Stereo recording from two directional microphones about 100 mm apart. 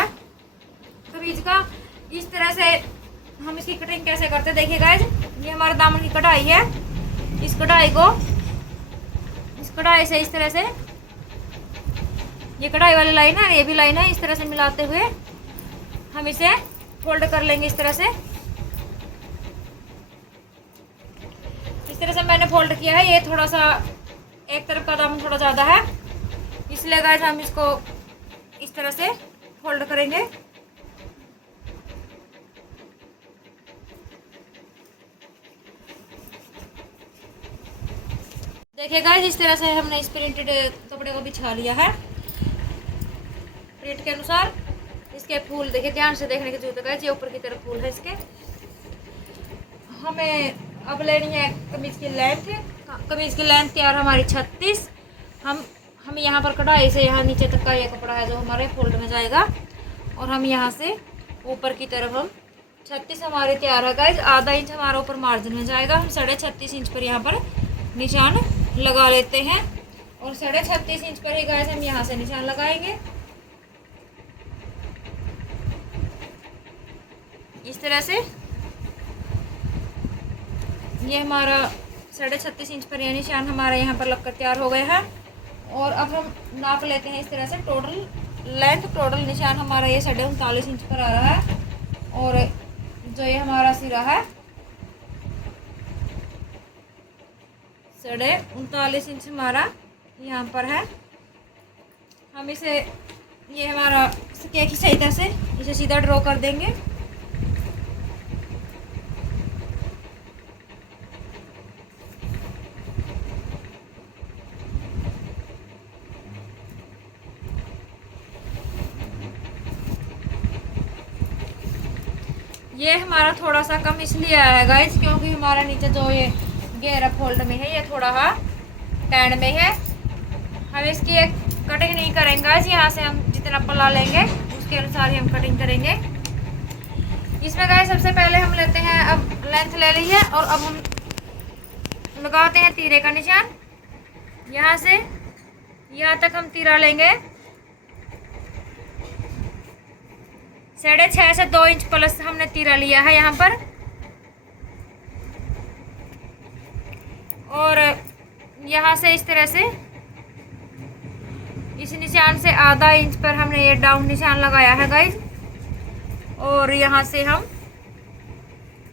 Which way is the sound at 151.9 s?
55° right (ahead or behind).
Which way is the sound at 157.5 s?
80° right.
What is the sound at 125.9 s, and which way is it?
A woman's voice, 60° right (ahead or behind).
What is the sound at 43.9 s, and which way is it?
A woman's voice, 5° left (ahead or behind).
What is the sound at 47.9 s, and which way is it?
A woman's voice, 20° right (ahead or behind).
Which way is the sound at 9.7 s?
25° right (ahead or behind).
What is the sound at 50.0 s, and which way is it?
Speech, 30° right (ahead or behind).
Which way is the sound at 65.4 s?
60° right (ahead or behind).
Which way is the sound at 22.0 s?
90° right.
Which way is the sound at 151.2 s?
80° right.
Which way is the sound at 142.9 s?
40° right (ahead or behind).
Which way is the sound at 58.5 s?
60° right (ahead or behind).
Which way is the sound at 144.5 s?
50° right (ahead or behind).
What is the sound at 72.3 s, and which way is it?
A woman's voice, 55° right (ahead or behind).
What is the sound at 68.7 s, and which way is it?
Speech, 90° right.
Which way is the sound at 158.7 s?
55° right (ahead or behind).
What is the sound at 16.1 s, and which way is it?
A woman's voice, 45° right (ahead or behind).